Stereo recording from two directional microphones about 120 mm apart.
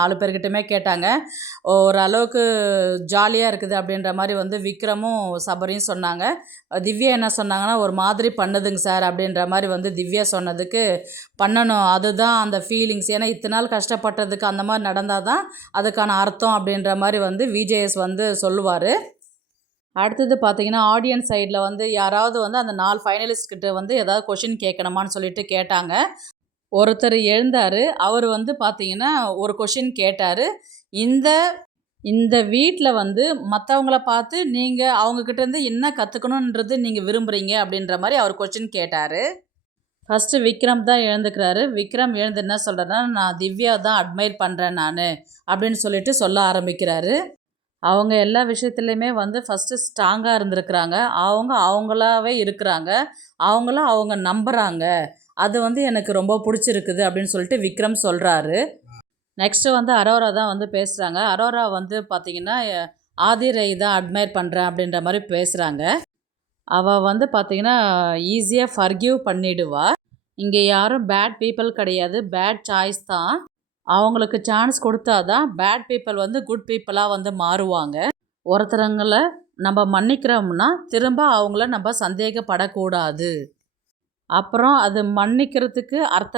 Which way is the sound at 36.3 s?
20° right (ahead or behind).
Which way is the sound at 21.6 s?
25° right (ahead or behind).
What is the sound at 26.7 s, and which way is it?
Speech, 50° right (ahead or behind).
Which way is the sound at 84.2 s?
45° right (ahead or behind).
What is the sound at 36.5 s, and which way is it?
Speech, 35° right (ahead or behind).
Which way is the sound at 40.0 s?
40° right (ahead or behind).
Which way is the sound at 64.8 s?
40° right (ahead or behind).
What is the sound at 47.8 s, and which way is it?
A woman's voice, 40° right (ahead or behind).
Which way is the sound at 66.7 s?
50° right (ahead or behind).